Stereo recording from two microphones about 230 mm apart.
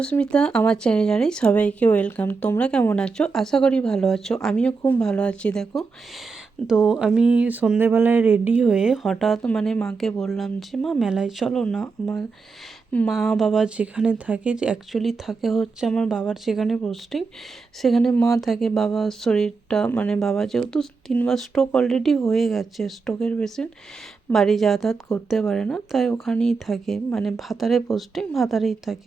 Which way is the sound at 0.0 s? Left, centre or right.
Centre.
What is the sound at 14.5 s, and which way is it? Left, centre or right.
Speech, centre.